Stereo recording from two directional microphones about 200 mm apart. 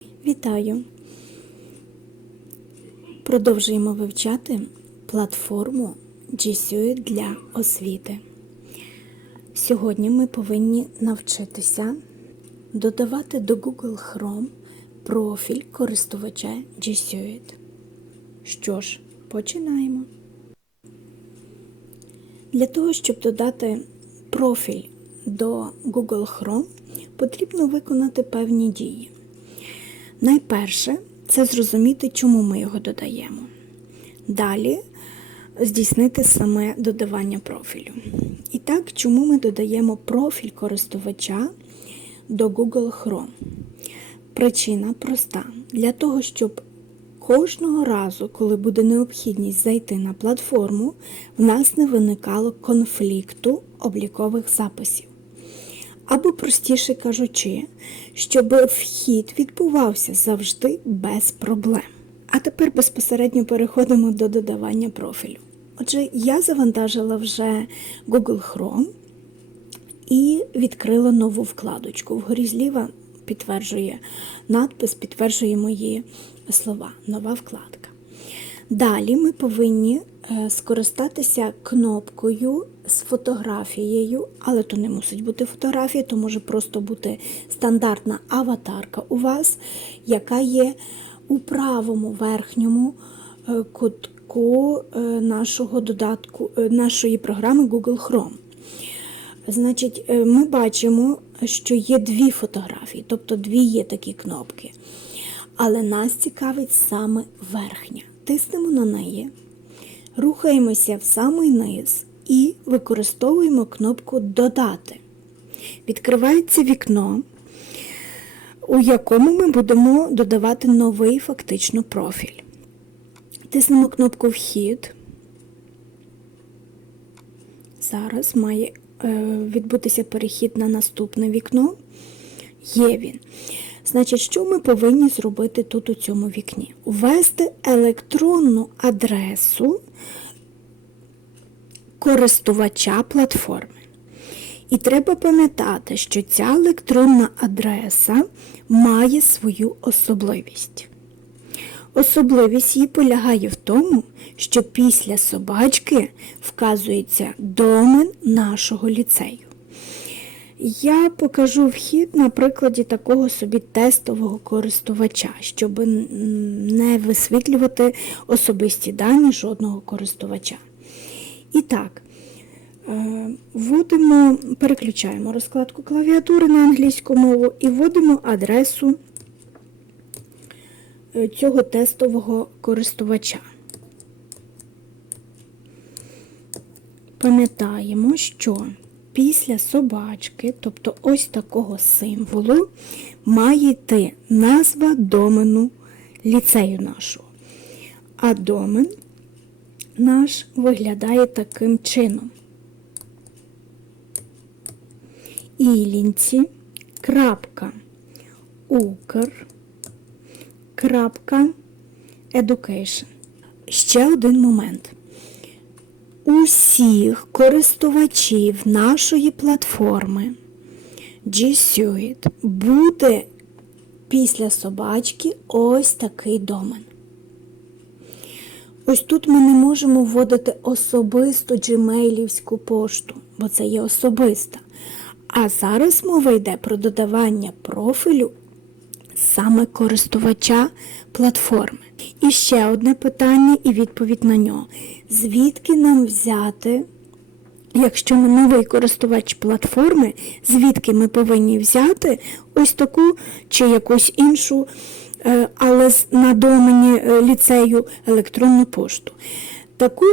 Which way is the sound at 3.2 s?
30° right (ahead or behind).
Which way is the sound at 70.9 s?
30° right (ahead or behind).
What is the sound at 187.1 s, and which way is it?
Speech, 50° right (ahead or behind).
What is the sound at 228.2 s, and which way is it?
Speech, 35° right (ahead or behind).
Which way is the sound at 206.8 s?
50° right (ahead or behind).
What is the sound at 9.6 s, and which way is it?
A woman's voice, 35° right (ahead or behind).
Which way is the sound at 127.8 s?
40° right (ahead or behind).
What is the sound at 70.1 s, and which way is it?
A woman's voice, 30° right (ahead or behind).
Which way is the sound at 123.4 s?
35° right (ahead or behind).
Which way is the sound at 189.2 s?
40° right (ahead or behind).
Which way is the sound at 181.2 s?
40° right (ahead or behind).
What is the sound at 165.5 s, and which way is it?
A woman's voice, 40° right (ahead or behind).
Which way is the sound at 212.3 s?
45° right (ahead or behind).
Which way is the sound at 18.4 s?
25° right (ahead or behind).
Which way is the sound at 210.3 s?
45° right (ahead or behind).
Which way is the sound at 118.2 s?
45° right (ahead or behind).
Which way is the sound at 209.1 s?
45° right (ahead or behind).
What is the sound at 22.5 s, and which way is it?
A woman's voice, 35° right (ahead or behind).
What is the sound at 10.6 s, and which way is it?
Speech, 25° right (ahead or behind).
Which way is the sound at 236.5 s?
30° right (ahead or behind).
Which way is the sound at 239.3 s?
40° right (ahead or behind).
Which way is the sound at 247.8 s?
40° right (ahead or behind).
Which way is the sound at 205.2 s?
45° right (ahead or behind).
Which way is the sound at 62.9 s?
30° right (ahead or behind).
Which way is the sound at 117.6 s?
40° right (ahead or behind).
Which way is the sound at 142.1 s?
40° right (ahead or behind).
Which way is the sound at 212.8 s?
45° right (ahead or behind).